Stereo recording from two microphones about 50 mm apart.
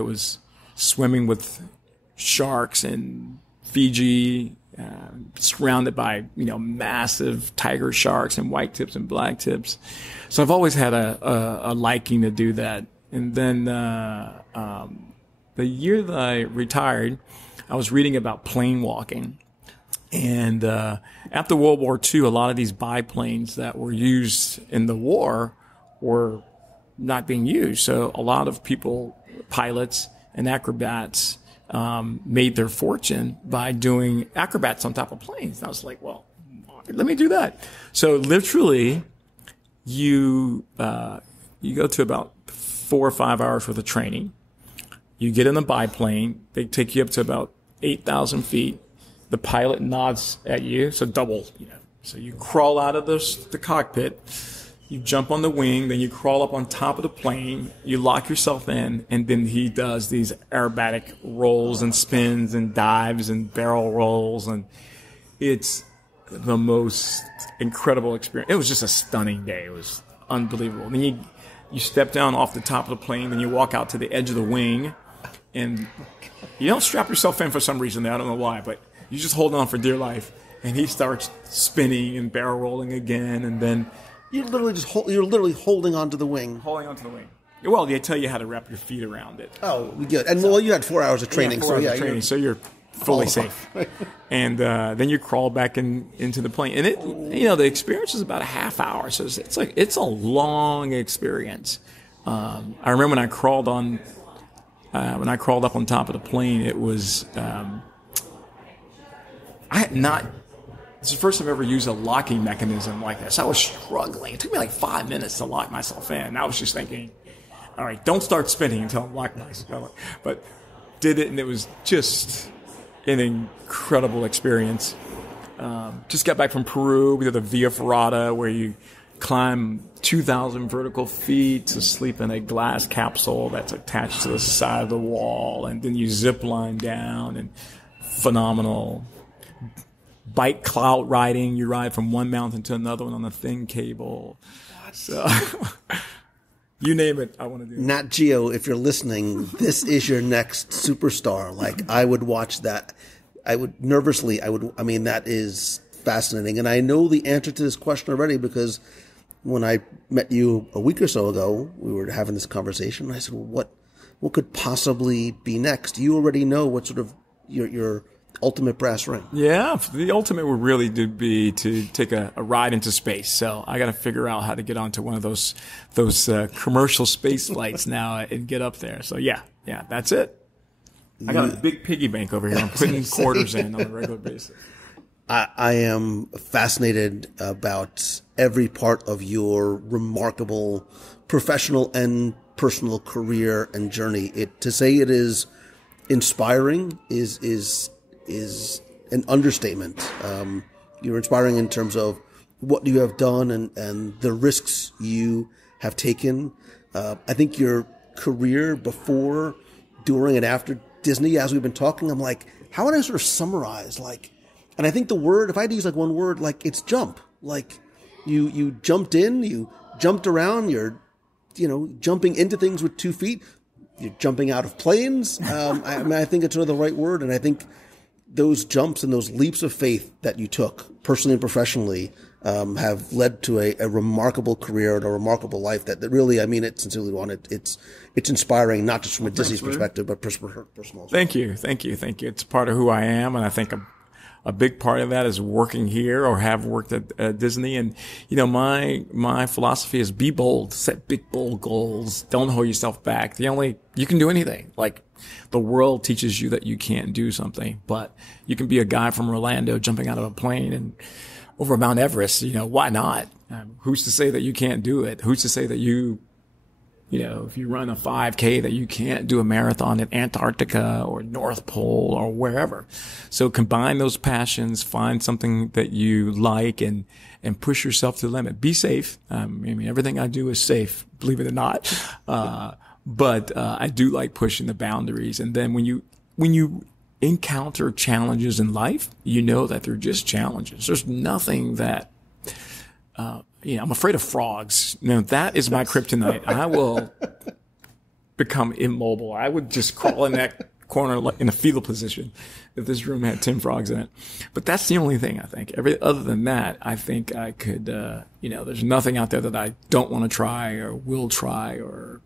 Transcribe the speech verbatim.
It was swimming with sharks in Fiji, uh, surrounded by, you know, massive tiger sharks and white tips and black tips. So I've always had a, a, a liking to do that. And then uh, um, the year that I retired, I was reading about plane walking. And uh, after World War Two, a lot of these biplanes that were used in the war were not being used. So a lot of people, pilots and acrobats, um, made their fortune by doing acrobats on top of planes. And I was like, well, let me do that. So literally, you uh, you go to about four or five hours worth of training. You get in a biplane. They take you up to about eight thousand feet. The pilot nods at you, so double, you know. So you crawl out of the, the cockpit, you jump on the wing, then you crawl up on top of the plane, you lock yourself in, and then he does these aerobatic rolls and spins and dives and barrel rolls, and it's the most incredible experience. It was just a stunning day. It was unbelievable. Then you, you step down off the top of the plane, then you walk out to the edge of the wing, and you don't strap yourself in for some reason. I don't know why, but you just hold on for dear life, and he starts spinning and barrel rolling again, and then you're literally just hold, you're literally holding onto the wing, holding onto the wing. Well, they tell you how to wrap your feet around it. Oh, good. And so, well, you had four hours of training, yeah, four so hours yeah, of training, you're, so you're fully safe. And uh, then you crawl back in into the plane, and it, you know, the experience is about a half hour, so it's, it's like it's a long experience. Um, I remember when I crawled on, uh, when I crawled up on top of the plane, it was. Um, I had not, it's the first time I've ever used a locking mechanism like this. I was struggling. It took me like five minutes to lock myself in. I was just thinking, all right, don't start spinning until I'm locked myself. But did it, and it was just an incredible experience. Um, just got back from Peru. We did the Via Ferrata, where you climb two thousand vertical feet to sleep in a glass capsule that's attached to the side of the wall, and then you zip line down, and phenomenal. Bike cloud riding, you ride from one mountain to another one on a thin cable. So, you name it, I want to do it. Nat Geo, if you're listening, this is your next superstar. Like, I would watch that. I would nervously, I would, I mean, that is fascinating. And I know the answer to this question already because when I met you a week or so ago, we were having this conversation. And I said, well, what, what could possibly be next? Do you already know what sort of your your ultimate brass ring? Yeah, the ultimate would really be to take a, a ride into space. So I got to figure out how to get onto one of those those uh, commercial space flights now and get up there. So yeah, yeah, that's it. I got a big piggy bank over here. I'm putting quarters in on a regular basis. I, I am fascinated about every part of your remarkable professional and personal career and journey. It to say it is inspiring is is is an understatement. Um, you're inspiring in terms of what you have done and and the risks you have taken. Uh, I think your career before, during, and after Disney, as we've been talking, I'm like, how would I sort of summarize? Like, and I think the word, if I had to use like one word, like it's jump. Like you you jumped in, you jumped around, you're you know, jumping into things with two feet. You're jumping out of planes. Um, I, I mean, I think it's sort of the right word. And I think those jumps and those leaps of faith that you took personally and professionally um, have led to a, a remarkable career and a remarkable life that, that really, I mean it sincerely, Juan. It, it's, it's inspiring, not just from a well, Disney perspective, but personal. personal Thank you. Thank you. Thank you. It's part of who I am. And I think I'm, a big part of that is working here or have worked at uh, Disney. And, you know, my, my philosophy is be bold, set big, bold goals. Don't hold yourself back. The only, you can do anything. Like the world teaches you that you can't do something, but you can be a guy from Orlando jumping out of a plane and over Mount Everest. You know, why not? Um, who's to say that you can't do it? Who's to say that you, you know, if you run a five K that you can't do a marathon in Antarctica or North Pole or wherever. So combine those passions, find something that you like and, and push yourself to the limit. Be safe. Um, I mean, everything I do is safe, believe it or not. Uh, but, uh, I do like pushing the boundaries. And then when you, when you encounter challenges in life, you know that they're just challenges. There's nothing that, uh, you know, I'm afraid of frogs. You know, that is my kryptonite. I will become immobile. I would just crawl in that corner in a fetal position if this room had ten frogs in it. But that's the only thing I think. Every other than that, I think I could, uh, you know, there's nothing out there that I don't want to try or will try or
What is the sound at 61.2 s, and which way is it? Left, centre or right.
A man's voice, centre.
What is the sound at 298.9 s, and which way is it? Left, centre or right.
Speech, left.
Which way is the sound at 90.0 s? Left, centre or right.
Centre.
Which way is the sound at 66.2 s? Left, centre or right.
Centre.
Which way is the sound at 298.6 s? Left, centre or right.
Centre.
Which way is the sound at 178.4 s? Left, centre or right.
Centre.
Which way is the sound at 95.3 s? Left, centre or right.
Centre.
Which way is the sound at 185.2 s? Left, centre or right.
Centre.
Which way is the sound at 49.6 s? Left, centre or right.
Centre.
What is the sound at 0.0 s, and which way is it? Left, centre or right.
Speech, centre.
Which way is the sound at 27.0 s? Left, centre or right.
Centre.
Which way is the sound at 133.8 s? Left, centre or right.
Centre.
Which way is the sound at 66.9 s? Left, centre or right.
Centre.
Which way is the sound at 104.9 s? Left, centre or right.
Centre.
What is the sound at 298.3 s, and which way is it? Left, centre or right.
A man's voice, centre.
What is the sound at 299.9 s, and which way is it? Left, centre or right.
Speech, centre.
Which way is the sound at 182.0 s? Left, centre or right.
Centre.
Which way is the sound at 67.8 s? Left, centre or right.
Centre.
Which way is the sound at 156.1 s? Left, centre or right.
Centre.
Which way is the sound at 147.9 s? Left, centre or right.
Centre.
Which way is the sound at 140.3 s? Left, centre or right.
Centre.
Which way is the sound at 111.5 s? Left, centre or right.
Centre.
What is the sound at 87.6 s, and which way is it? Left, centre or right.
Speech, centre.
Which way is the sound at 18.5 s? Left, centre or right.
Centre.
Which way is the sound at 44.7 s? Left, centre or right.
Centre.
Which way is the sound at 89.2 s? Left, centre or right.
Centre.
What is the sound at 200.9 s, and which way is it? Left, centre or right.
A man's voice, centre.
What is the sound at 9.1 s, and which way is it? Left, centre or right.
Speech, centre.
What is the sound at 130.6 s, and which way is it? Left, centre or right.
A man's voice, centre.